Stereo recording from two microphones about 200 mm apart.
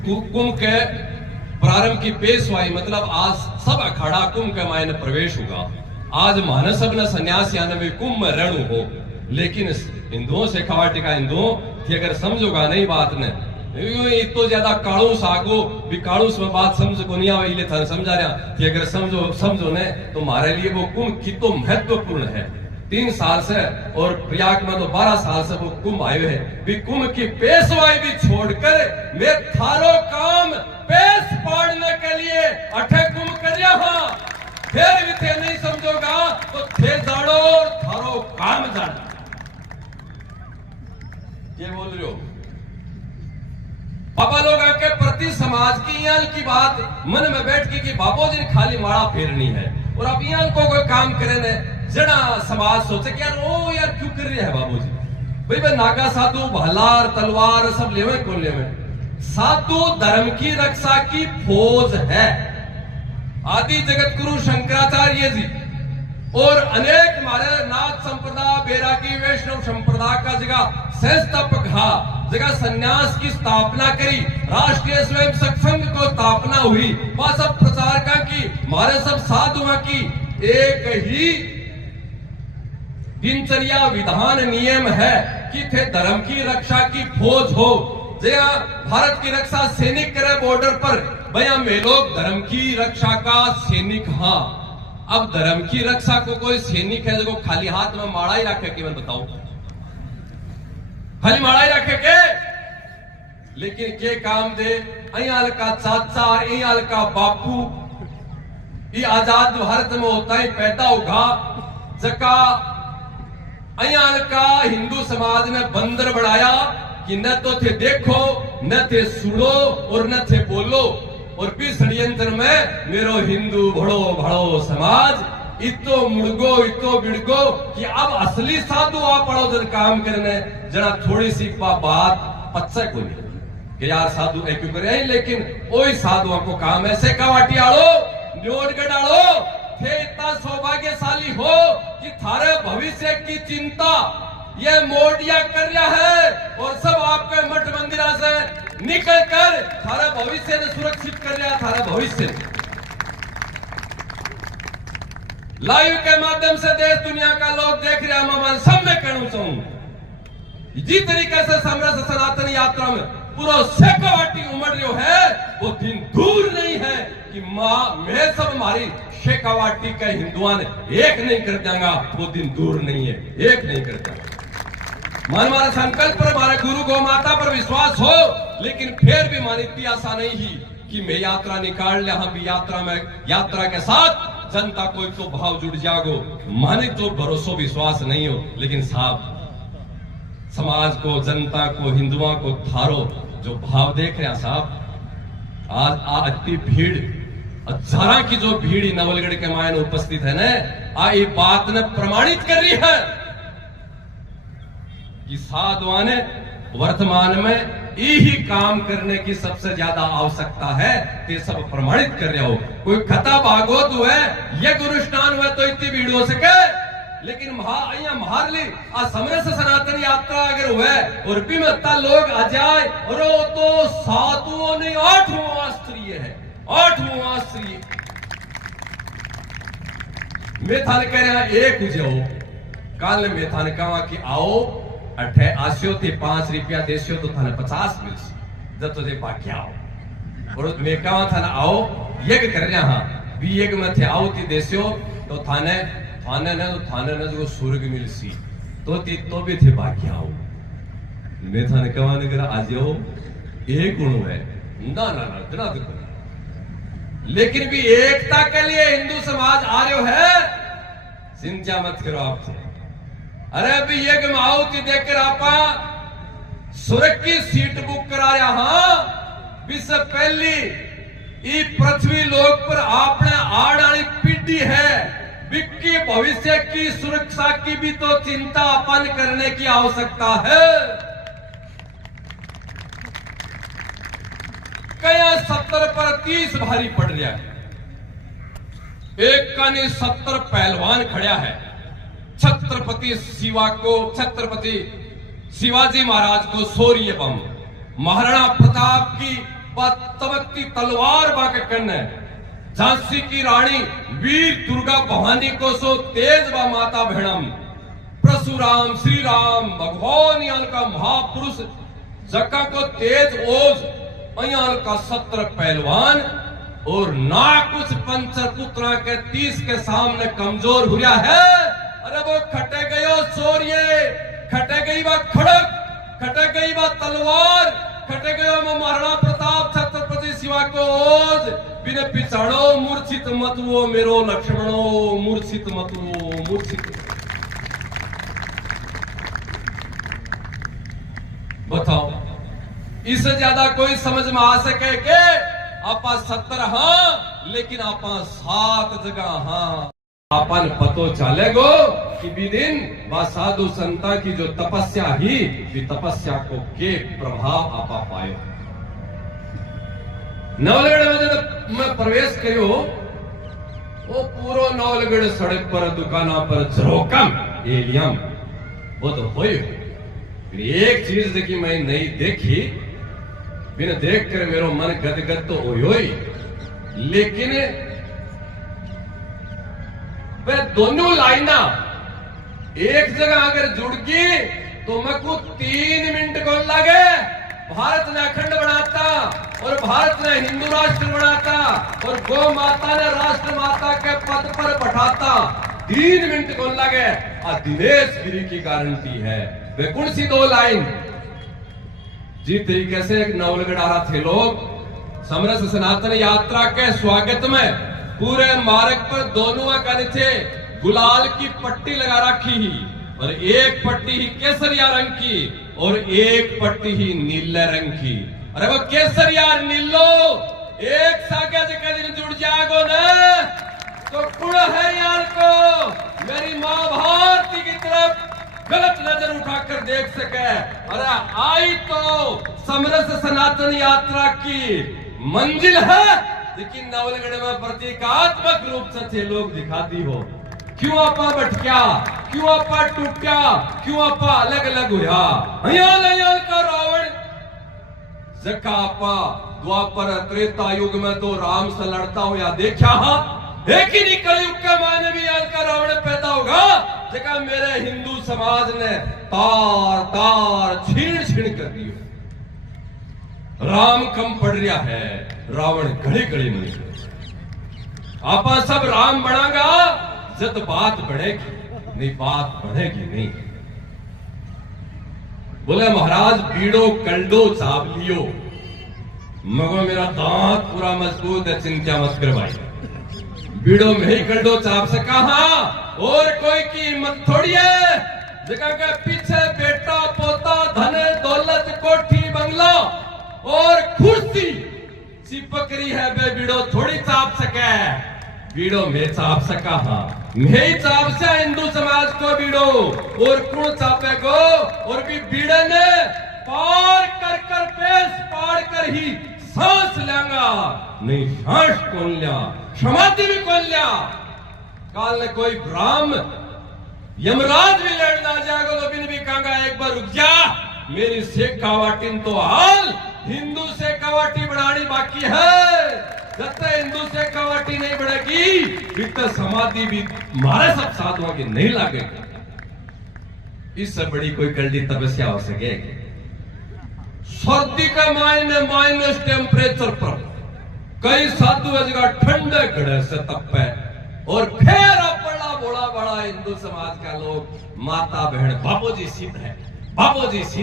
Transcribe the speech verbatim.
कुंभ के प्रारंभ की पेशवाई मतलब आज सब अखाड़ा कुंभ के मायने प्रवेश होगा। आज मानव सब न संन्यास यानी में कुंभ में रणु हो, लेकिन हिंदुओं से खवाटी का हिंदुओं थी अगर समझोगा नहीं बात ने इतो ज्यादा काड़ूस आगो भी काड़ूस में बात समझ को नहीं आवे इले थाने समझा रहा थी अगर समझो समझो ने तो हमारे लिए वो कुंभ कितो महत्वपूर्ण है। तीन साल से और प्रयाग में तो बारह साल से वो कुंभ आये है भी कुंभ की पेशवाई भी छोड़कर मैं थारो काम पेश पाड़ने के लिए अठे कुंभ कर रहा फिर भी थे नहीं समझोगा तो थे जाड़ो और थारो काम जाड़ो। ये बोल रहे हो बाबा लोग के प्रति समाज की याल की बात मन में बैठ के कि बाबो जी खाली माड़ा फेरनी है और अब याल को कोई काम करे ने जड़ा समाज सोचे कि यार ओ यार क्यों कर रहे हैं बाबू जी भाई भाई नागा साधु भालार तलवार सब लेवे कौन लेवे साधु धर्म की रक्षा की फौज है। आदि जगत गुरु शंकराचार्य जी और अनेक हमारे नाथ संप्रदाय बैरागी वैष्णव संप्रदाय का जगह संस्थापक हा जगह संन्यास की स्थापना करी, राष्ट्रीय स्वयं संघ को स्थापना हुई, वह सब प्रचारका की हमारे सब साधुओं की एक ही दिनचर्या विधान नियम है कि थे धर्म की रक्षा की फौज हो। जया भारत की रक्षा सैनिक करे बॉर्डर पर भैया में लोग धर्म की रक्षा का सैनिक हाँ। अब धर्म की रक्षा को कोई सैनिक है जो खाली हाथ में माड़ा ही रखे केवल बताओ खाली माड़ा ही रखे के लेकिन के काम दे अयाल का चाचा अयाल का बापू ये आजाद भारत में होता ही पैदा होगा जका अयाल का हिंदू समाज ने बंदर बढ़ाया कि न तो थे देखो न थे सुनो और न थे बोलो और भी षड्यंत्र में मेरो हिंदू भड़ो भड़ो समाज इतो मुड़गो इतो बिड़गो कि अब असली साधु आप पढ़ो जन काम करने जना थोड़ी सी बात पच्चा को नहीं कि यार साधु एक क्यों करे लेकिन वही साधुओं को काम ऐसे कावाटी आड़ो न्योड़गढ़ आड़ो थे इतना सौभाग्यशाली हो कि थारे भविष्य की चिंता ये मोडिया कर रहा है और सब आपके मठ मंदिरा से निकल कर थारे भविष्य ने सुरक्षित कर रहा थारे भविष्य लाइव के माध्यम से देश दुनिया का लोग देख रहे हैं। मैं सब में कहना चाहूं जिस तरीके से समरस सनातन यात्रा में पूरा शेखावाटी उमड़ रहे है वो दिन दूर नहीं है कि माँ मैं सब हमारी शेखावाटी के हिंदुआ ने एक नहीं कर जाएगा वो दिन दूर नहीं है एक नहीं कर जाएगा। मान हमारा संकल्प पर हमारे गुरु गौ माता पर विश्वास हो लेकिन फिर भी मान इतनी आशा नहीं ही कि मैं यात्रा निकाल ले हम भी यात्रा में यात्रा के साथ जनता कोई तो भाव जुड़ जागो माने तो भरोसा विश्वास नहीं हो लेकिन साहब समाज को जनता को हिंदुओं को थारो जो भाव देख रहे हैं साहब आज आज इतनी भीड़ हजारा की जो भीड़ नवलगढ़ के मायने उपस्थित है ना आ ये बात ने प्रमाणित कर रही है कि साधुओं ने वर्तमान में यही काम करने की सबसे ज्यादा आवश्यकता है ते सब प्रमाणित कर रहे हो। कोई कथा भागवत हुए ये गुरुष्ठान हुए तो इतनी भीड़ हो सके लेकिन महारली समरस सनातन यात्रा अगर हुए और भी मत्ता लोग आ जाए और वो तो सातुओं ने आठवां आश्चर्य है आठवां आश्चर्य मैं थाने कह रहा एक जाओ काल में थाने कहा कि आओ अठे आसियो थे पांच रुपया देसियो तो थाने पचास मिल जब तुझे बाकी आओ और मैं कहा थाने आओ यज्ञ कर रहा हाँ भी यज्ञ में थे आओ थी देसियो तो थाने थाने ने तो थाने ने जो स्वर्ग मिल सी तो ती तो भी थे बाकी आओ मैं थाने कहा ने करा आज हो एक गुण है ना ना ना इतना देखो लेकिन भी एकता के लिए हिंदू समाज आ रहे है चिंता मत करो आपसे। अरे अभी यज्ञ में आओ थी देखकर आपा स्वर्ग की सीट बुक करा रहा हाँ विश्व पहली ई पृथ्वी लोक पर आपने आड़ वाली पीढ़ी है विक्की भविष्य की सुरक्षा की भी तो चिंता अपन करने की आवश्यकता है। कया सत्तर पर तीस भारी पड़ रहा है। एक कानी सत्तर पहलवान खड़ा है। छत्रपति शिवा को छत्रपति शिवाजी महाराज को शौर्य बम, महाराणा प्रताप की तमकती तलवार बाके करने, झांसी की रानी वीर दुर्गा भवानी को सो तेज बा माता भेणम, परशुराम श्री राम भगवान यान का महापुरुष जका को तेज ओज अयान का सत्तर पहलवान और ना कुछ पंचर पुत्रा के तीस के सामने कमजोर हुआ है। अरे वो खटे गयो शौर्य, खटे गई बा खड़क, खटे गई बा तलवार, खटे गयो महाराणा प्रताप छत्रपति शिवा को ओज, बिने पिछाड़ो मूर्छित मत वो मेरो लक्ष्मणो, मूर्छित मत वो मूर्छित। बताओ इससे ज्यादा कोई समझ में आ सके के आपा सत्तर हाँ लेकिन आपा सात जगह हाँ आपन पतो चलेगो कि भी दिन बा साधु संता की जो तपस्या ही भी तपस्या को के प्रभाव आपा पायो। नवलगढ़ में प्रवेश करो, वो पूरो नवलगढ़ सड़क पर दुकाना पर झरोकम एलियम वो तो हो। एक चीज देखी मैं नहीं देखी, बिना देख कर मेरो मन गदगद तो हो ही, लेकिन वे दोनों लाइना एक जगह अगर जुड़ गई तो मैं को तीन मिनट को लगे। भारत ने अखंड बनाता और भारत ने हिंदू राष्ट्र बनाता और गौ माता ने राष्ट्र माता के पद पर बैठाता, तीन मिनट को लगे। और दिनेश गिरी की गारंटी है वे कौन सी दो लाइन जी तरीके से नवलगढ़ आ रहा थे लोग समरस सनातन यात्रा के स्वागत में पूरे मार्ग पर दोनों का नीचे गुलाल की पट्टी लगा रखी ही, और एक पट्टी ही केसरिया रंग की और एक पट्टी ही नीले रंग की। अरे वो केसरिया नीलो एक साथ के दिन जुड़ जाएगो ना तो कुड़ है यार को मेरी माँ भारती की तरफ गलत नजर उठाकर देख सके। अरे आई तो समरस सनातन यात्रा की मंजिल है, लेकिन नवलगढ़ में प्रतीकात्मक रूप से छह लोग दिखाती हो। क्यों आपा भटक्या, क्यों आपा टूटा, क्यों आपा अलग अलग हुआ। हयाल हयाल का रावण जका आपा द्वापर त्रेता युग में तो राम से लड़ता हुआ देखा हा, लेकिन कलयुग का मानवीय का रावण पैदा होगा जगह मेरे हिंदू समाज ने तार तार छीण छीण कर दी। राम कम पड़ रहा है, रावण घड़ी घड़ी नहीं। आपा सब राम बनागा जब बात बढ़ेगी, नहीं बात बढ़ेगी नहीं। बोले महाराज बीड़ो कल्डो चाव लियो, मगो मेरा दांत पूरा मजबूत है, चिंता मत कर भाई। बीड़ो में ही कल्डो चाव से कहा और कोई की हिम्मत थोड़ी है। जगह के पीछे बेटा पोता धन दौलत कोठी बंगला और कुर्सी चिपक रही है, बे बीड़ो थोड़ी चाप सके। बीड़ो में चाप सका हा, मैं चाप से हिंदू समाज को बीड़ो और कौन चापे को और भी बीड़े ने पार कर कर पेश पार कर ही सांस लेंगा, नहीं सांस कौन लिया, समाधि भी कौन लिया। काल ने कोई ब्राह्म यमराज भी लड़ना जाएगा तो बिन भी कहेगा एक बार रुक जा, मेरी शेखावाटी तो हाल हिंदू शेखावाटी बनानी बाकी है। जब तक हिंदू शेखावाटी नहीं बढ़ेगी फिर तक समाधि भी हमारे सब साधुओं की नहीं लगेगी। इससे बड़ी कोई कल्टी तपस्या हो सकेगी। सर्दी का मायने माइनस टेम्परेचर पर कई साधु जगह ठंडे घड़े से तपे और फिर अपना बड़ा बड़ा हिंदू समाज का लोग माता बहन बाबू जी सिद्ध है, बाबू जी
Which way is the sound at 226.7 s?
55° right (ahead or behind).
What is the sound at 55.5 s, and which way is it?
Speech, 50° right (ahead or behind).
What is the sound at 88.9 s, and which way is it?
A man's voice, 50° right (ahead or behind).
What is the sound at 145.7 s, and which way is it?
A man's voice, 50° right (ahead or behind).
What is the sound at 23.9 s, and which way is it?
A man's voice, 50° right (ahead or behind).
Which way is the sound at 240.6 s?
55° right (ahead or behind).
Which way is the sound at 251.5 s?
55° right (ahead or behind).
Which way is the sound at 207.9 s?
50° right (ahead or behind).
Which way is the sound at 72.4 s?
50° right (ahead or behind).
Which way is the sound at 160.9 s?
55° right (ahead or behind).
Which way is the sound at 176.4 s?
55° right (ahead or behind).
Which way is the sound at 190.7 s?
55° right (ahead or behind).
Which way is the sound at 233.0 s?
55° right (ahead or behind).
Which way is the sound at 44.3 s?
55° right (ahead or behind).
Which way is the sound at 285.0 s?
50° right (ahead or behind).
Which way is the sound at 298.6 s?
55° right (ahead or behind).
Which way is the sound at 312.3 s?
55° right (ahead or behind).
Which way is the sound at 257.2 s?
55° right (ahead or behind).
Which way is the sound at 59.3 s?
50° right (ahead or behind).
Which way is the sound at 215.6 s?
55° right (ahead or behind).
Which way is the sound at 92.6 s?
55° right (ahead or behind).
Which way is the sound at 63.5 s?
50° right (ahead or behind).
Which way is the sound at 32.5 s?
50° right (ahead or behind).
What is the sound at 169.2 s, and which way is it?
A man's voice, 50° right (ahead or behind).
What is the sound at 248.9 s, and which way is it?
A man's voice, 50° right (ahead or behind).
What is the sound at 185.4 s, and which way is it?
A man's voice, 55° right (ahead or behind).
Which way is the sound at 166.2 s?
50° right (ahead or behind).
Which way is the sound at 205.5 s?
55° right (ahead or behind).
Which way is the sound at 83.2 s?
50° right (ahead or behind).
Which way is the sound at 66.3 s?
50° right (ahead or behind).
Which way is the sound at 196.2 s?
55° right (ahead or behind).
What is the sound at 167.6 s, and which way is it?
A man's voice, 50° right (ahead or behind).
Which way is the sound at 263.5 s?
55° right (ahead or behind).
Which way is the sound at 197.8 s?
55° right (ahead or behind).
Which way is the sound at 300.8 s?
55° right (ahead or behind).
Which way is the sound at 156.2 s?
55° right (ahead or behind).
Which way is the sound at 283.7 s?
90° left.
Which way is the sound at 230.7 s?
55° right (ahead or behind).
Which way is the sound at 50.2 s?
50° right (ahead or behind).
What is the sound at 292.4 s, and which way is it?
A man's voice, 55° right (ahead or behind).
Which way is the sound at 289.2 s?
55° right (ahead or behind).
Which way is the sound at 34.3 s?
60° left (ahead or behind).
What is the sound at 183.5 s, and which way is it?
A man's voice, 55° right (ahead or behind).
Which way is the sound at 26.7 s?
50° right (ahead or behind).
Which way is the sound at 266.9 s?
55° right (ahead or behind).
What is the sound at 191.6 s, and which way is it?
A man's voice, 60° right (ahead or behind).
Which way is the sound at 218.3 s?
55° right (ahead or behind).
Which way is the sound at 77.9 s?
50° right (ahead or behind).